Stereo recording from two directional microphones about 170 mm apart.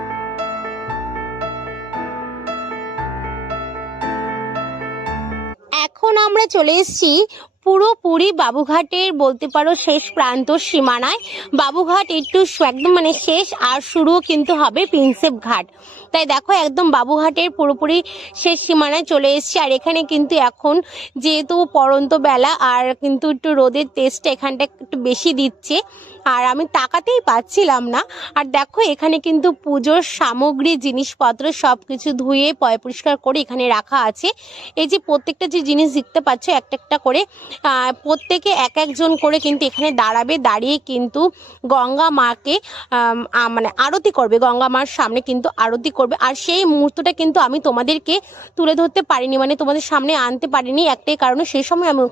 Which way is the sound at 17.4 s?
Centre (ahead or behind).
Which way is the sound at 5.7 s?
35° right (ahead or behind).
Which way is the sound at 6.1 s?
25° right (ahead or behind).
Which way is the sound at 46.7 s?
15° left (ahead or behind).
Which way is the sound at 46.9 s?
5° left (ahead or behind).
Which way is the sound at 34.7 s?
Centre (ahead or behind).